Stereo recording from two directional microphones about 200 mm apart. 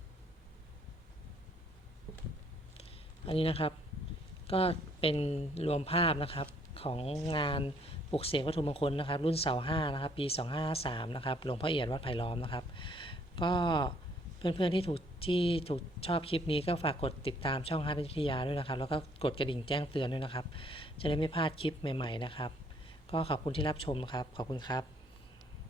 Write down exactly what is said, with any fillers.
อันนี้นะครับก็เป็นรวมภาพนะครับของงานปลุกเสกวัตถุมงคลนะครับรุ่นเสาห้านะครับปีสองห้าห้าสามนะครับหลวงพ่อเอี่ยมวัดไผ่ล้อมนะครับก็เพื่อนๆที่ถูกที่ถูกชอบคลิปนี้ก็ฝากกดติดตามช่องฮัทวิทยาด้วยนะครับแล้วก็กดกระดิ่งแจ้งเตือนด้วยนะครับจะได้ไม่พลาดคลิปใหม่ๆนะครับก็ขอบคุณที่รับชมครับขอบคุณครับ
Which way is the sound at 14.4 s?
25° left (ahead or behind).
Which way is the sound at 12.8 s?
25° left (ahead or behind).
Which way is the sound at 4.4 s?
30° left (ahead or behind).